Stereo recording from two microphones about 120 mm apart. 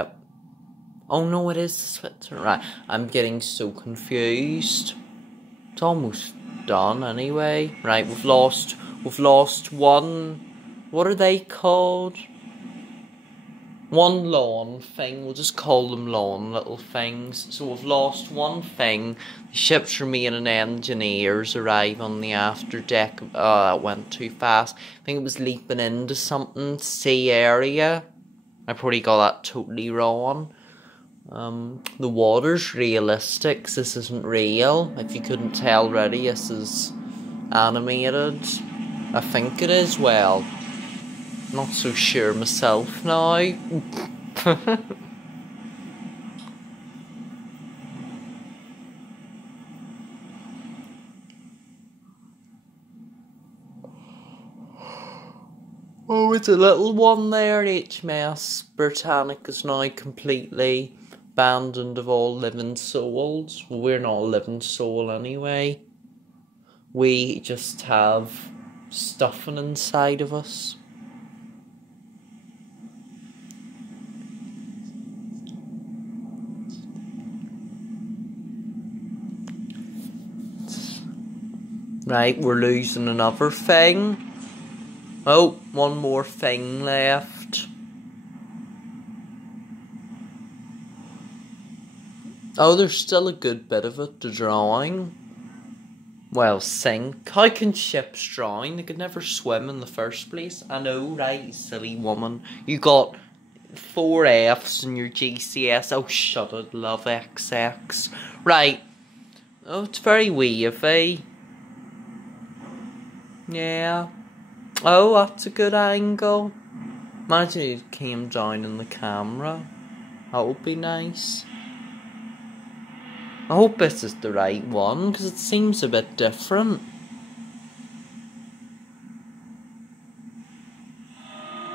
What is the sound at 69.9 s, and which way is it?
Speech, 40° right (ahead or behind).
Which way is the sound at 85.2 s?
15° left (ahead or behind).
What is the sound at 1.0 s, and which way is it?
Speech, 15° right (ahead or behind).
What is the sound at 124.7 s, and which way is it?
Speech, 45° left (ahead or behind).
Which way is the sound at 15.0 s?
65° right (ahead or behind).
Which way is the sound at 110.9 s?
20° left (ahead or behind).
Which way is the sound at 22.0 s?
Centre (ahead or behind).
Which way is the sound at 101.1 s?
25° right (ahead or behind).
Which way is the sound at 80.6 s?
35° left (ahead or behind).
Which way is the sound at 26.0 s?
5° right (ahead or behind).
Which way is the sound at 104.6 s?
30° left (ahead or behind).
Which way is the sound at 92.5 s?
35° left (ahead or behind).